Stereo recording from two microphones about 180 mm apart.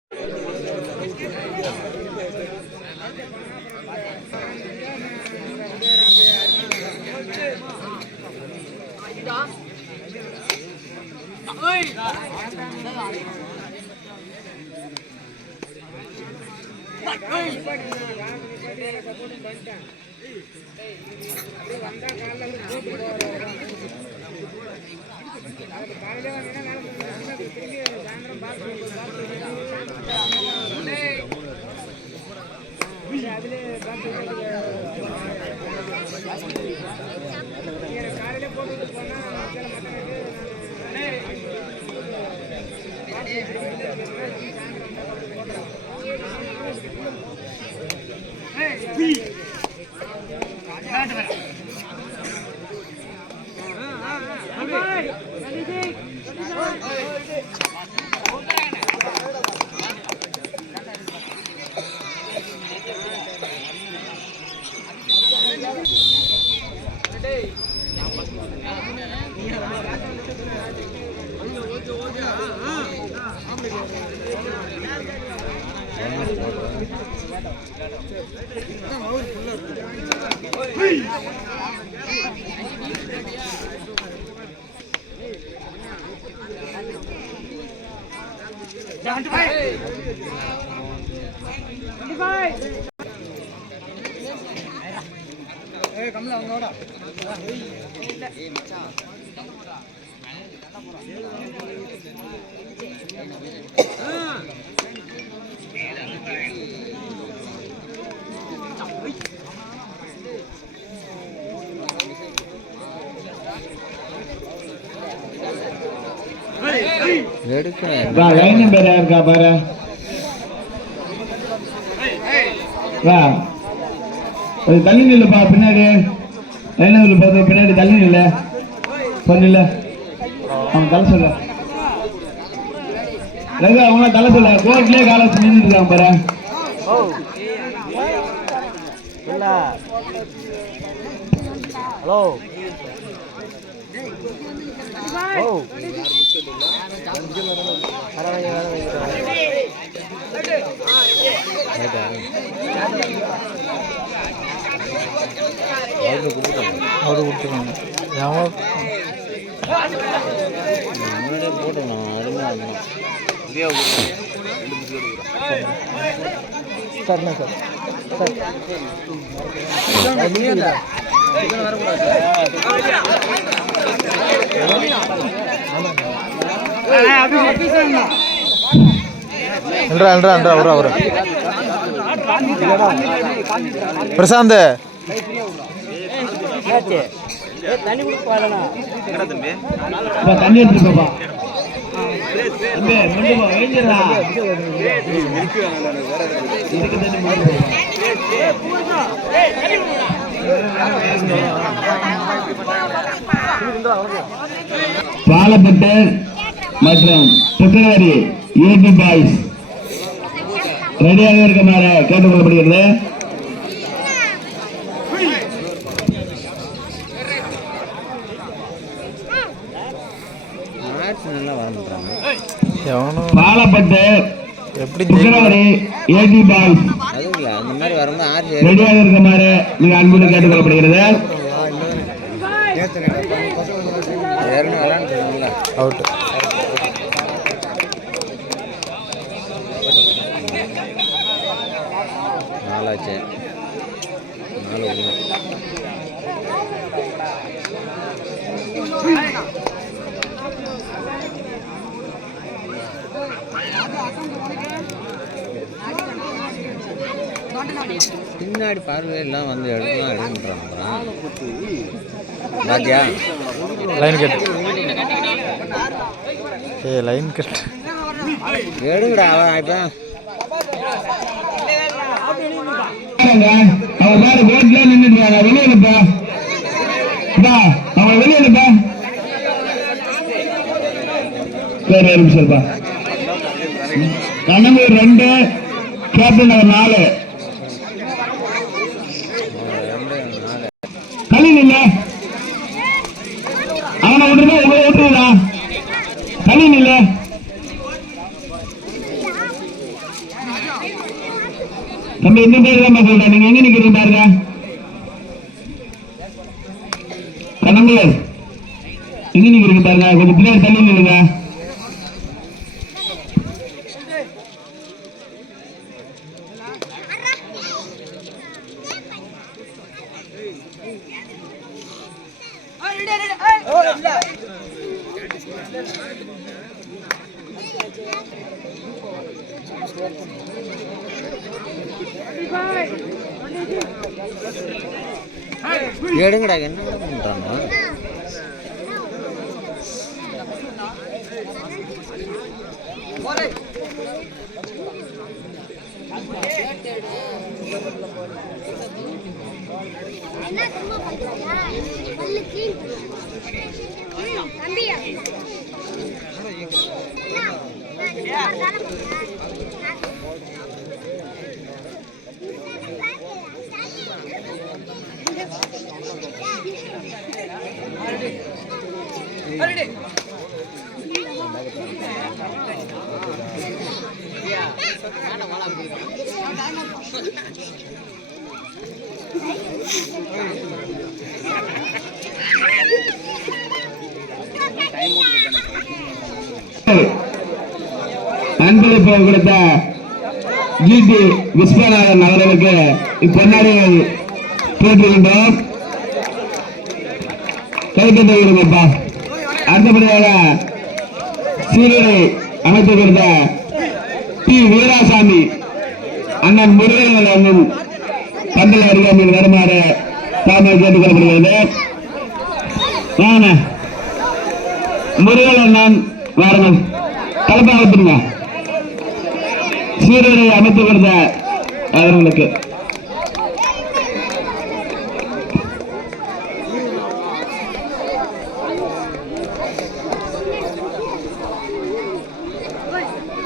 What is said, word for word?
வா லைன் பேரா இருக்கா பாரு வா அது தள்ளி நில்லுப்பா பின்னாடி லைன் நில்லு பாத்து பின்னாடி தள்ளி நில்ல சொல்ல அவன் தலை சொல்ல ரங்கா அவங்க தலை சொல்ல கோட்லயே கால நின்று இருக்கான் பாரு ஹலோ ஓ அவரு கொடுத்துருவாங்க போட்டணும் சரிண்ணா சார் பிரசாந்த் தண்ணி எடுத்துப்பா பாலப்பட்டு மற்றும் புத்தகரி யூடியூப் பாய்ஸ் ரெடியாக இருக்குமாறு கேட்டுக்கொள்ளப்படுகிறது. பாலப்பட்டு பிப்ரவரி ஏஜி பாய்ஸ் ரெடியாக இருக்குமாறு மிக அன்புடன் கேட்டுக்கொள்ளப்படுகிறது. அவுட் நாலாச்சு நாலு ஒன்று பின்னாடி பார்வையெல்லாம் வந்து எடுக்கலாம் எடுக்கிறாங்க. லைன் கட் ஏ லைன் கட் எடுங்கடா அவன் இப்போ அவன் வேறு ரோட்ல நின்றுட்டாங்க. வெளியே இருப்பா அவன் வெளியே இருப்பா சரி நிமிஷம்ப்பா. கண்ணூர் ரெண்டு கேப்டன் நகர் நாலு கலின் இல்ல அவனை விட்டுருந்தா உங்களை விட்டுருதா கலின் இல்ல நம்ம இந்த பேர் தான் சொல்றேன். நீங்க எங்க நிக்கிறீங்க பாருங்க. கண்ணூர் எங்க நிக்கிறீங்க பாருங்க. கொஞ்சம் பின்னாடி தள்ளி நில்லுங்க. எடுங்கடா என்ன பண்றாங்க. அன்பளிப்பு கொடுத்த ஜிடி விஸ்வநாதன் அவர்களுக்கு இப்பொன்னாடிகள் போட்டுகின்றோம். கைத்தட்ட விடுங்கப்பா. அடுத்தபடியாக சீரரை அமைத்து கொடுத்த டி வீராசாமி அண்ணன் முருகன் அண்ணன் பந்தல் அருகாமையில் வருமாறு தாமல் கேட்டுக்கொள்ளப்படுகிறது. முருகன் அண்ணன் வரணும் தலைப்பாக வைத்துருங்க. சீரரை அமைத்து கொடுத்த அவர்களுக்கு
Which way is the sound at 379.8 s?
70° left (ahead or behind).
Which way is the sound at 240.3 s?
40° left (ahead or behind).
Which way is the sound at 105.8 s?
65° left (ahead or behind).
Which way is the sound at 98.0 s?
30° left (ahead or behind).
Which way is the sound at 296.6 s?
40° left (ahead or behind).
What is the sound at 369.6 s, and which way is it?
Speech, 5° left (ahead or behind).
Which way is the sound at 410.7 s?
55° left (ahead or behind).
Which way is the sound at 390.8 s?
65° left (ahead or behind).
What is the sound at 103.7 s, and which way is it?
Throat clearing, 45° right (ahead or behind).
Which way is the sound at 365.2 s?
50° left (ahead or behind).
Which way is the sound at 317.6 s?
70° left (ahead or behind).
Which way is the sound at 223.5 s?
35° left (ahead or behind).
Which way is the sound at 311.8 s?
50° left (ahead or behind).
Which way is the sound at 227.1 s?
65° left (ahead or behind).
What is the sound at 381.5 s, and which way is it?
Speech, 50° left (ahead or behind).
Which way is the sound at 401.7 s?
60° left (ahead or behind).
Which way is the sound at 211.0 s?
35° left (ahead or behind).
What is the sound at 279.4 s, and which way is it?
Chatter, 55° left (ahead or behind).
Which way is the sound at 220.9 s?
60° left (ahead or behind).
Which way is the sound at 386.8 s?
70° left (ahead or behind).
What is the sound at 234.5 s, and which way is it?
Chatter, 55° left (ahead or behind).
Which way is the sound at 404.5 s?
65° left (ahead or behind).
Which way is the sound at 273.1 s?
65° left (ahead or behind).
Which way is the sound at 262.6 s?
55° left (ahead or behind).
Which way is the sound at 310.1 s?
45° left (ahead or behind).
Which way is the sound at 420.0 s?
40° left (ahead or behind).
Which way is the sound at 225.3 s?
30° left (ahead or behind).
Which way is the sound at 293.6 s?
50° left (ahead or behind).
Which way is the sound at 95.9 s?
65° left (ahead or behind).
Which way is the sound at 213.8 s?
45° left (ahead or behind).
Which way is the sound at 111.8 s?
40° left (ahead or behind).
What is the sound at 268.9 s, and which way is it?
Speech, 60° left (ahead or behind).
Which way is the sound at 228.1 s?
65° left (ahead or behind).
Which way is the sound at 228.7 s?
30° left (ahead or behind).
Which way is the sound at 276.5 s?
60° left (ahead or behind).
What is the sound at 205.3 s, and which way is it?
A man's voice, 40° left (ahead or behind).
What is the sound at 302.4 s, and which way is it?
Speech, 40° left (ahead or behind).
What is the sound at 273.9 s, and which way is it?
A man's voice, 70° left (ahead or behind).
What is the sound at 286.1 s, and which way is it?
A man's voice, 55° left (ahead or behind).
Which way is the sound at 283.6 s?
60° left (ahead or behind).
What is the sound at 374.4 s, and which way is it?
Chatter, 70° left (ahead or behind).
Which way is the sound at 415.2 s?
35° left (ahead or behind).